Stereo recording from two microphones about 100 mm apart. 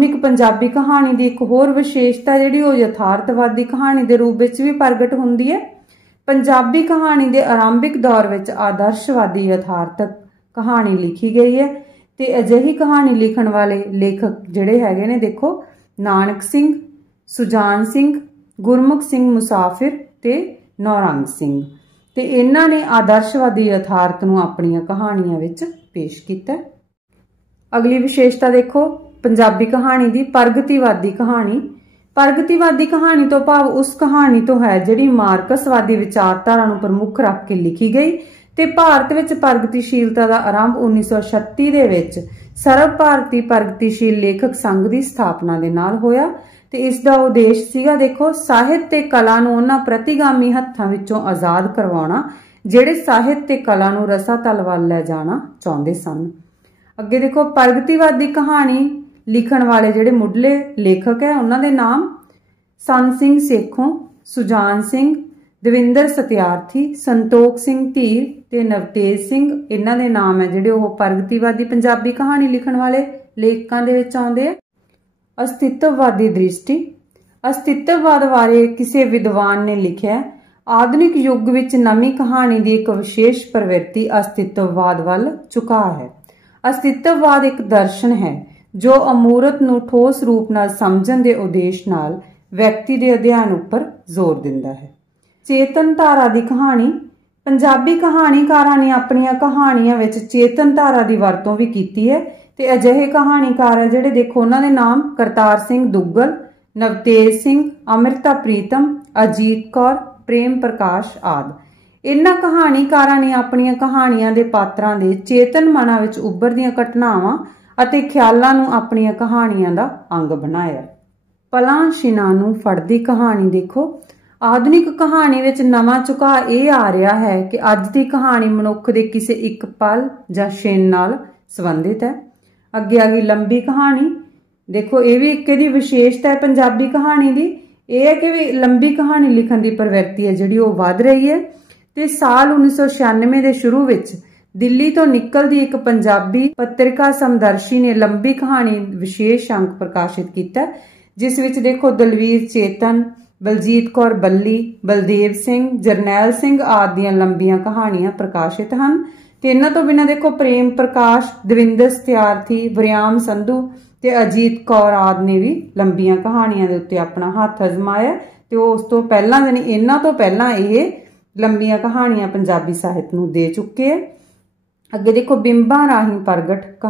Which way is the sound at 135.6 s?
50° right (ahead or behind).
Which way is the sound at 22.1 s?
40° right (ahead or behind).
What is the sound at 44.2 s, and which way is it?
A woman's voice, 30° right (ahead or behind).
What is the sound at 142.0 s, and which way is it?
A woman's voice, 35° right (ahead or behind).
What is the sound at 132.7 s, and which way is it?
A woman's voice, 40° right (ahead or behind).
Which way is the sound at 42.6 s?
30° right (ahead or behind).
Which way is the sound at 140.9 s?
25° right (ahead or behind).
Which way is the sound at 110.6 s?
35° right (ahead or behind).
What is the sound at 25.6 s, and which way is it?
A woman's voice, 35° right (ahead or behind).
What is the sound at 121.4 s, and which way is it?
A woman's voice, 35° right (ahead or behind).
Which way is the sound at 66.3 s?
35° right (ahead or behind).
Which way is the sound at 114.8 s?
35° right (ahead or behind).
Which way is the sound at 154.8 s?
35° right (ahead or behind).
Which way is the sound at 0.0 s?
40° right (ahead or behind).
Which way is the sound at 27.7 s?
30° right (ahead or behind).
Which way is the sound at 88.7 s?
45° right (ahead or behind).